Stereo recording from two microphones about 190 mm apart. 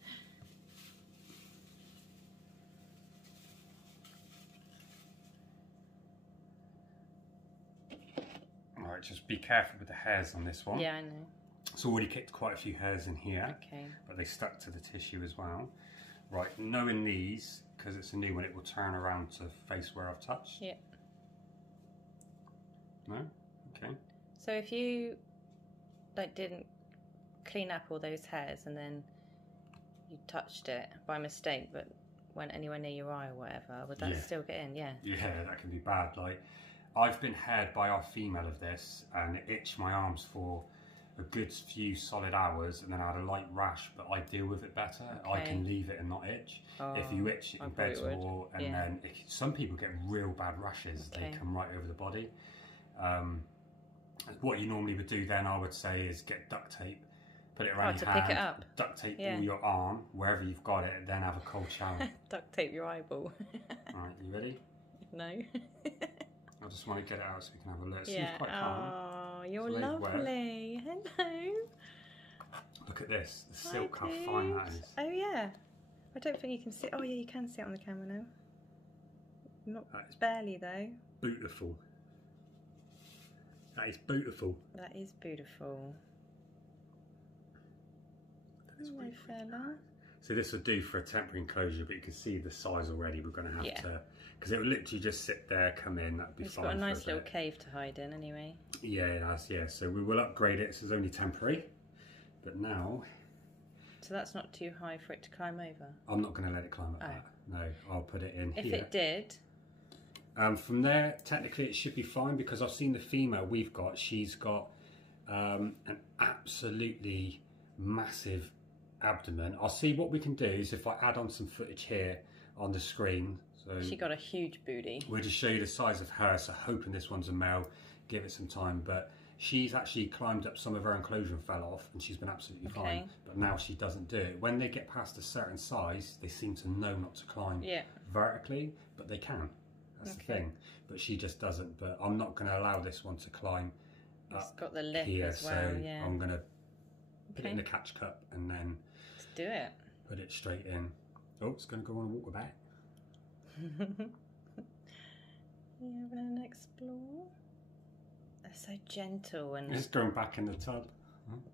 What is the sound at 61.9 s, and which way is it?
Speech, centre (ahead or behind).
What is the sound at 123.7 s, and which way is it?
Speech, centre (ahead or behind).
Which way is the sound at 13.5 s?
Centre (ahead or behind).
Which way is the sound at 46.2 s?
25° left (ahead or behind).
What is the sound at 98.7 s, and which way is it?
Speech, 25° left (ahead or behind).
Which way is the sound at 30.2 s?
Centre (ahead or behind).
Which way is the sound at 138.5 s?
25° left (ahead or behind).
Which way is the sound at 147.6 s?
25° left (ahead or behind).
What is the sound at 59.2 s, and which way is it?
Speech, centre (ahead or behind).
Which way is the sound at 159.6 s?
20° left (ahead or behind).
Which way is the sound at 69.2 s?
Centre (ahead or behind).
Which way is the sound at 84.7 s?
Centre (ahead or behind).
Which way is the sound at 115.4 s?
30° left (ahead or behind).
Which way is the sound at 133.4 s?
25° left (ahead or behind).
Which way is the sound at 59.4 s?
20° left (ahead or behind).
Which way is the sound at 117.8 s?
25° left (ahead or behind).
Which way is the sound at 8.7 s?
Centre (ahead or behind).